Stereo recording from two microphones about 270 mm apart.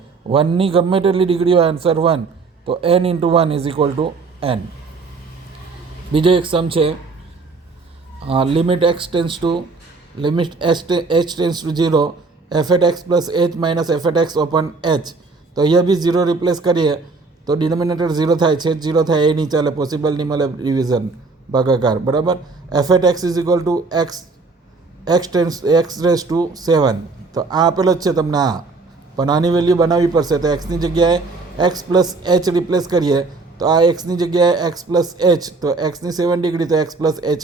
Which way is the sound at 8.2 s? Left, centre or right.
Centre.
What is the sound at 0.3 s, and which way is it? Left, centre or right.
A man's voice, centre.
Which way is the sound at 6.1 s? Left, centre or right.
Centre.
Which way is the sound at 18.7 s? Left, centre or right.
Centre.